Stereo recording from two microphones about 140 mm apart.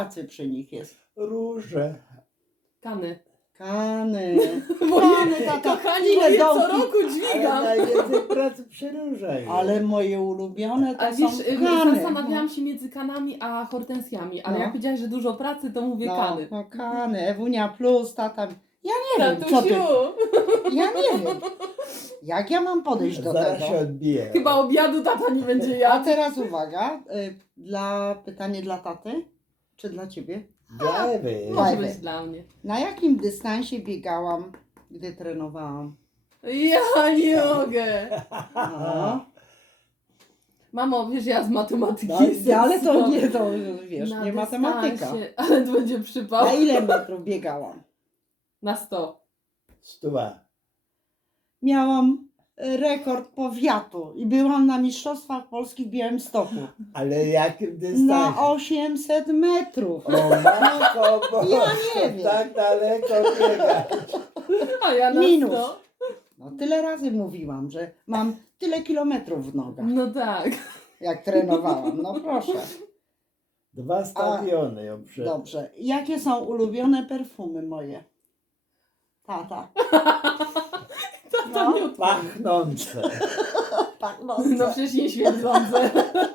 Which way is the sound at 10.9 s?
20° left (ahead or behind).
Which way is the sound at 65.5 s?
25° left (ahead or behind).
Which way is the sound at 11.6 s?
Centre (ahead or behind).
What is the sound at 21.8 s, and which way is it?
Chuckle, 20° left (ahead or behind).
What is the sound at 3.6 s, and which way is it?
Speech, 10° left (ahead or behind).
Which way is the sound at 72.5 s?
25° left (ahead or behind).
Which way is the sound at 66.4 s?
5° left (ahead or behind).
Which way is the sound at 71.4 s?
25° left (ahead or behind).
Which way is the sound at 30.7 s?
25° left (ahead or behind).